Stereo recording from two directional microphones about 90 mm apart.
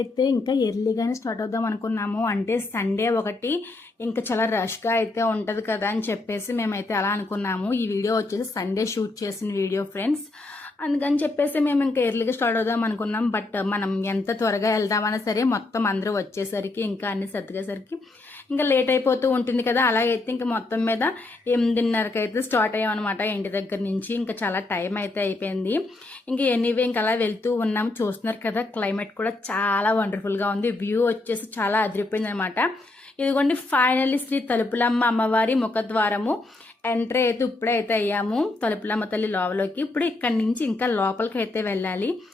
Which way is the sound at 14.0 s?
30° left (ahead or behind).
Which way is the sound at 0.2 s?
50° left (ahead or behind).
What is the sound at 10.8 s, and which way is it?
Speech, 15° left (ahead or behind).